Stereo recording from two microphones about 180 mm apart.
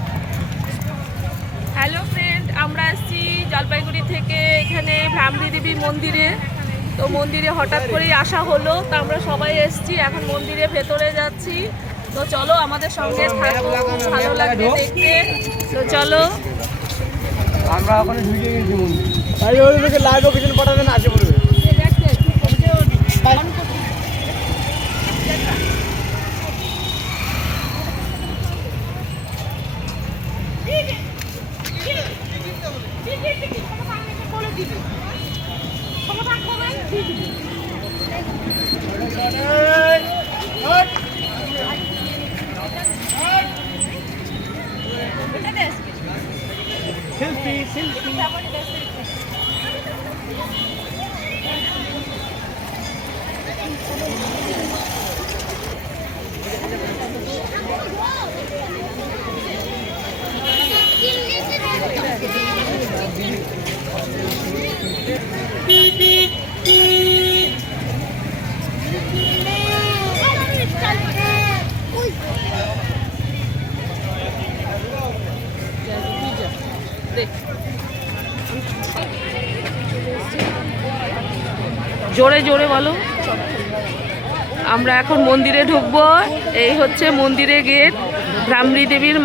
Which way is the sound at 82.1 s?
5° right (ahead or behind).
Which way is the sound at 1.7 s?
10° right (ahead or behind).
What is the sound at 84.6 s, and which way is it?
A woman's voice, 5° right (ahead or behind).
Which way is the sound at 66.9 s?
65° right (ahead or behind).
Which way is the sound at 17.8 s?
5° left (ahead or behind).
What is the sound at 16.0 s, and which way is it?
Speech, centre (ahead or behind).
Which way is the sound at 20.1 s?
15° left (ahead or behind).